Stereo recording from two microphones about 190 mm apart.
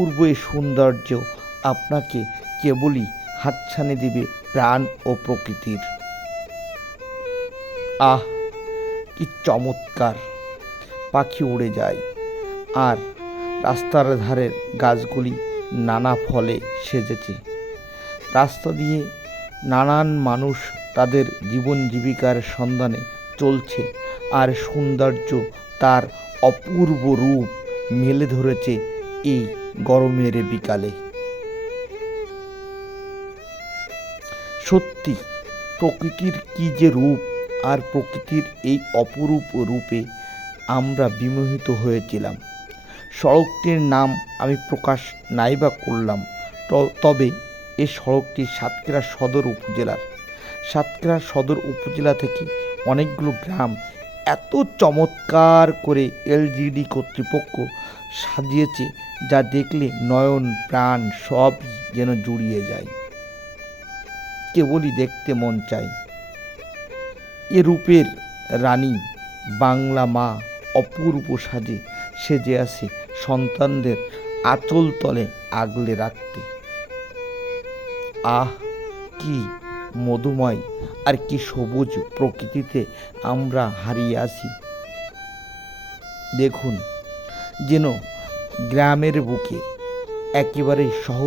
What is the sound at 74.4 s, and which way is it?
Speech, centre (ahead or behind).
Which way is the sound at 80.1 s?
5° left (ahead or behind).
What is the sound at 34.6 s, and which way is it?
Speech, centre (ahead or behind).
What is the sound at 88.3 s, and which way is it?
Music, 25° right (ahead or behind).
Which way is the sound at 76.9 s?
65° right (ahead or behind).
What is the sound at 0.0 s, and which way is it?
Speech, 5° left (ahead or behind).